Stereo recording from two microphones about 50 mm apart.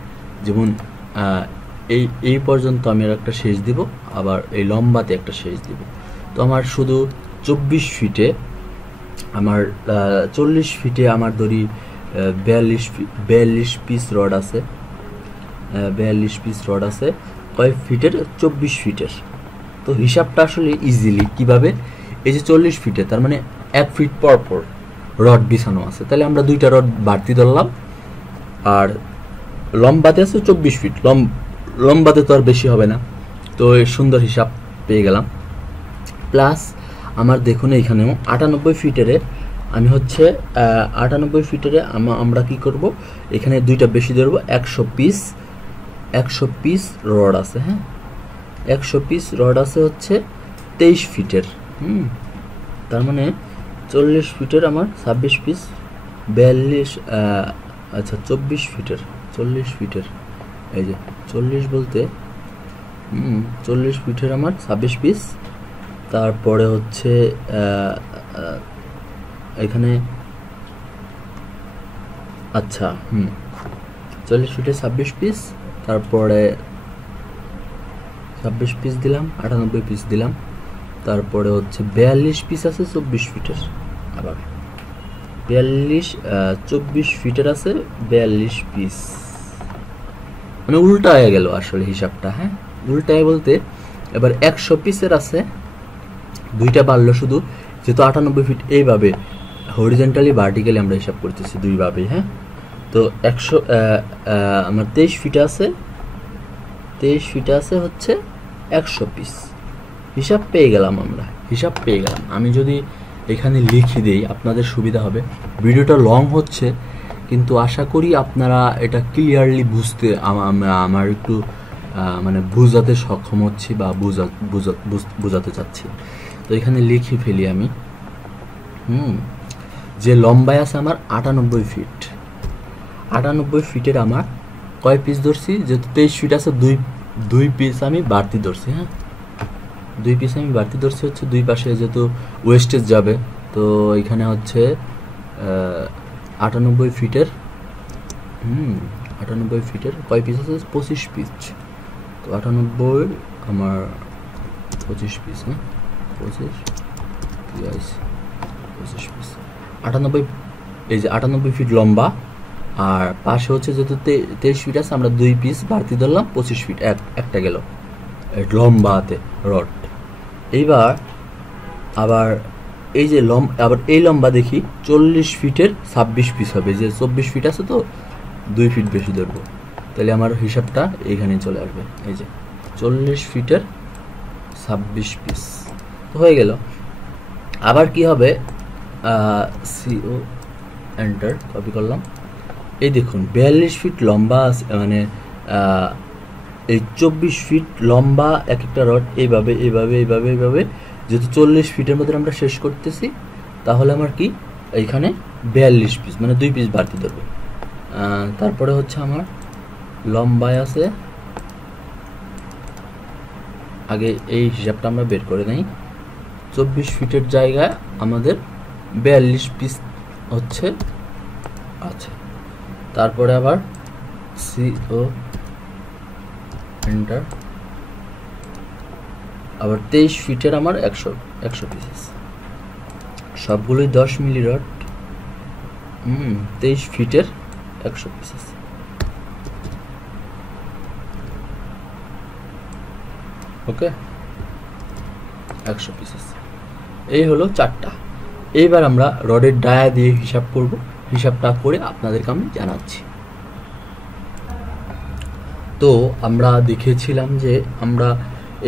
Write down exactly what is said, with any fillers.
যেমন এই এই পর্যন্ত আমি আর একটা শেষ দিব, আবার এই লম্বাতে একটা শেষ দিব। তো আমার শুধু চব্বিশ ফিটে আমার চল্লিশ ফিটে আমার ধরি বিয়াল্লিশ বিয়াল্লিশ পিস রড আছে, বিয়াল্লিশ পিস রড আছে কয় ফিটের? চব্বিশ ফিটের। তো হিসাবটা আসলে ইজিলি কিভাবে, এই যে চল্লিশ ফিটে তার মানে এক ফিট পর পর রড বিছানো আছে, তাহলে আমরা দুইটা রড বাড়তি ধরলাম। আর লম্বাতে আছে চব্বিশ ফিট, লম্বাতে তো আর বেশি হবে না, তো সুন্দর হিসাব পেয়ে গেলাম। প্লাস আমার দেখুন এইখানেও আটানব্বই ফিটেরে আমি হচ্ছে আটানব্বই ফিটেরে আমরা কি করব, এখানে দুইটা বেশি ধরবো, একশো পিস একশো পিস রড আছে। হ্যাঁ, একশো পিস রড আছে হচ্ছে তেইশ ফিটের। হুম তার মানে চল্লিশ ফিটের আমার ছাব্বিশ পিস, বিয়াল্লিশ আচ্ছা চব্বিশ ফিটের চল্লিশ ফিটের এই যে চল্লিশ বলতে হুম চল্লিশ ফিটের আমার ছাব্বিশ পিস। তারপরে হচ্ছে এখানে আচ্ছা হুম চল্লিশ ফিটের ছাব্বিশ পিস, তারপরে ছাব্বিশ পিস দিলাম, আটানব্বই পিস দিলাম। তারপরে হচ্ছে বিয়াল্লিশ পিস আছে চব্বিশ ফিটের, আবার বিয়াল্লিশ চব্বিশ ফিটের আছে বিয়াল্লিশ পিস। মানে উল্টা হয়ে গেল আসলে হিসাবটা। হ্যাঁ, উল্টায় বলতে এবার একশো পিসের আছে দুইটা বাড়লো শুধু, যেহেতু আটানব্বই ফিট এইভাবে হরিজেন্টালি ভার্টিক্যালি আমরা হিসাব করতেছি দুইভাবেই। হ্যাঁ, তো একশো আমার তেইশ ফিটে আছে তেইশ ফিটে আছে হচ্ছে একশো পিস। হিসাব পেয়ে গেলাম আমরা, হিসাব পেয়ে গেলাম। আমি যদি এখানে লিখে দেই আপনাদের সুবিধা হবে। ভিডিওটা লং হচ্ছে কিন্তু আশা করি আপনারা এটা ক্লিয়ারলি বুঝতে আমার একটু মানে বুঝাতে সক্ষম হচ্ছি বা বুঝা বুঝাতে চাচ্ছি। তো এখানে লিখে ফেলি আমি হুম যে লম্বায় আছে আমার আটানব্বই ফিট, আটানব্বই ফিটের আমার কয় পিস ধরছি, যেহেতু তেইশ ফিট আছে দুই দুই পিস আমি বাড়তি ধরছি। হ্যাঁ, দুই পিস আমি বাড়তি ধরছি হচ্ছে দুই পাশে যেহেতু ওয়েস্টেজ যাবে, তো এখানে হচ্ছে আটানব্বই ফিটের হুম আটানব্বই ফিটের কয় পিস আছে? পঁচিশ পিস। তো আটানব্বই আমার পঁচিশ পিস। হ্যাঁ, পঁচিশ পঁচিশ পিস আটানব্বই, এই যে আটানব্বই ফিট লম্বা, আর পাশে হচ্ছে যেহেতু তেইশ ফিট আছে আমরা দুই পিস বাড়তি ধরলাম, পঁচিশ ফিট এক একটা গেল লম্বাতে রড। এইবার আবার এই যে লম আবার এই লম্বা দেখি চল্লিশ ফিটের ছাব্বিশ পিস হবে, যে চব্বিশ ফিট আছে তো দুই ফিট বেশি ধরবো, তাহলে আমার হিসাবটা এইখানে চলে আসবে। এই যে চল্লিশ ফিটের ছাব্বিশ পিস তো হয়ে গেল। আবার কি হবে, সিও এন্টার কপি করলাম। এই দেখুন বিয়াল্লিশ ফিট লম্বা আছে, মানে এই চব্বিশ ফিট লম্বা এক একটা রড এইভাবে এইভাবে এইভাবে এইভাবে, যেহেতু চল্লিশ ফিটের মধ্যে আমরা শেষ করতেছি, তাহলে আমার কি এইখানে বিয়াল্লিশ পিস মানে দুই পিস বাড়তি ধরবো। তারপরে হচ্ছে আমার লম্বায় আছে, আগে এই হিসাবটা আমরা বের করে নেই। চব্বিশ ফিটের জায়গায় আমাদের বিয়াল্লিশ পিস হচ্ছে আচ্ছা। তারপরে আবার সিও এন্টার, আবার তেইশ ফিটের আমার একশো একশো পিস, সবগুলোই দশ মিলি রড। হুম তেইশ ফিটের একশো পিস আছে। ওকে, একশো পিস আছে। এই হলো চারটা। এইবার আমরা রডের ডায়া দিয়ে হিসাব করব, হিসাবটা করে আপনাদেরকে আমি জানাচ্ছি। তো আমরা দেখেছিলাম যে আমরা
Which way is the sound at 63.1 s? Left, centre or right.
Centre.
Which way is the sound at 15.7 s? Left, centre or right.
Centre.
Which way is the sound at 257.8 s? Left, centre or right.
Centre.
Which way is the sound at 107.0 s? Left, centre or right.
Centre.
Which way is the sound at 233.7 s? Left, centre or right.
Centre.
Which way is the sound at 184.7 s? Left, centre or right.
Centre.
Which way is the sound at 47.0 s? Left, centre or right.
Centre.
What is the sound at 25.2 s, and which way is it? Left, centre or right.
Speech, centre.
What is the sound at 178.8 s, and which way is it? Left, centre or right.
Speech, centre.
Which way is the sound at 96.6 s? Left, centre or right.
Centre.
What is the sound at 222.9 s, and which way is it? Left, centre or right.
Speech, centre.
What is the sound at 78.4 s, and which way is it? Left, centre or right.
Speech, centre.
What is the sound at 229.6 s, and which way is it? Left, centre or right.
Speech, centre.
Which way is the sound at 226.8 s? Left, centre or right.
Right.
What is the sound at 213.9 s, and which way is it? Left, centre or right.
Speech, centre.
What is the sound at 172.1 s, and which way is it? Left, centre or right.
Speech, centre.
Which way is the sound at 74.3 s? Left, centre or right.
Centre.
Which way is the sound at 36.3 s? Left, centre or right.
Centre.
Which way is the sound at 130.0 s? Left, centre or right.
Centre.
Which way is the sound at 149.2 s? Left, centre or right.
Centre.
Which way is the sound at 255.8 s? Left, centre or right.
Centre.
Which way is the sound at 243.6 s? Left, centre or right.
Centre.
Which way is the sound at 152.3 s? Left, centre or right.
Centre.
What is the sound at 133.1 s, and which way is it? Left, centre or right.
Speech, centre.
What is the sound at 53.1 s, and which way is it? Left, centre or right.
Speech, centre.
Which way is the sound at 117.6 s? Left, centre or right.
Centre.